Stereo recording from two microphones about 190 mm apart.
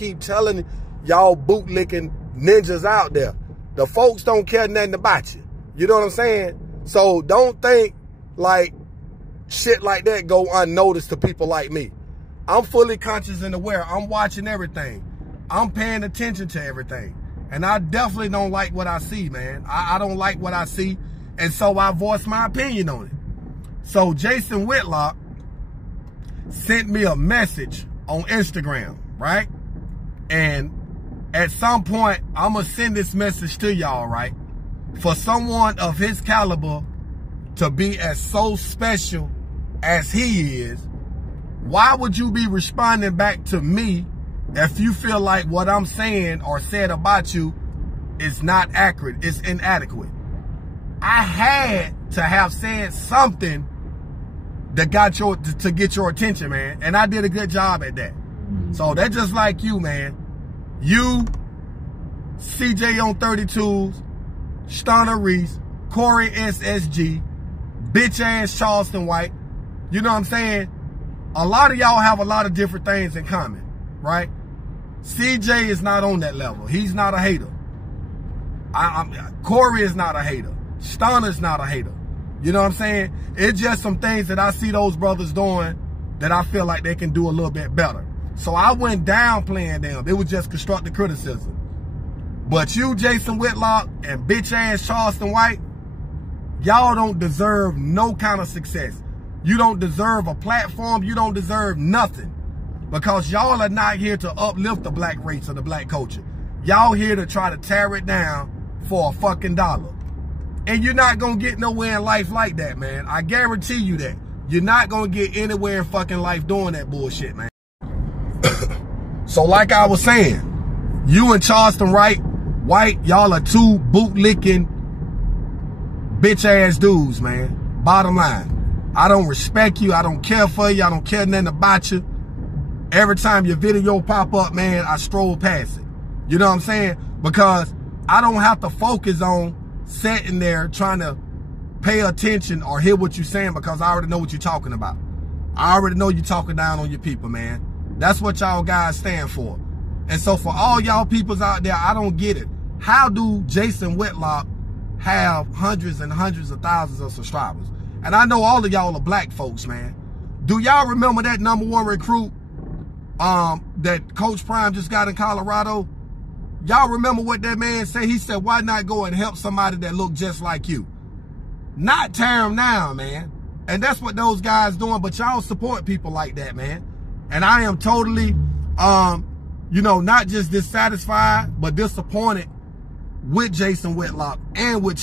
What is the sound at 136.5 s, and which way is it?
A man's voice, centre (ahead or behind).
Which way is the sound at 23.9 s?
Centre (ahead or behind).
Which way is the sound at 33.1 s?
Centre (ahead or behind).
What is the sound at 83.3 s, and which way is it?
Speech, 5° right (ahead or behind).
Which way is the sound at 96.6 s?
Centre (ahead or behind).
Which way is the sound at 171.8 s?
Centre (ahead or behind).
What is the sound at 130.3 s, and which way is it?
Speech, centre (ahead or behind).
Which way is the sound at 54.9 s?
10° right (ahead or behind).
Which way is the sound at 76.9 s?
5° right (ahead or behind).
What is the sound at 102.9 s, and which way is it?
Speech, 5° right (ahead or behind).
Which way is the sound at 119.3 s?
Centre (ahead or behind).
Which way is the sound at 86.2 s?
5° right (ahead or behind).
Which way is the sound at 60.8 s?
Centre (ahead or behind).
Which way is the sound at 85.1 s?
5° left (ahead or behind).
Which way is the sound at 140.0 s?
Centre (ahead or behind).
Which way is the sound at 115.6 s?
Centre (ahead or behind).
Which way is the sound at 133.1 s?
Centre (ahead or behind).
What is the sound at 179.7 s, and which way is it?
Speech, centre (ahead or behind).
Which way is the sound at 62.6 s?
10° right (ahead or behind).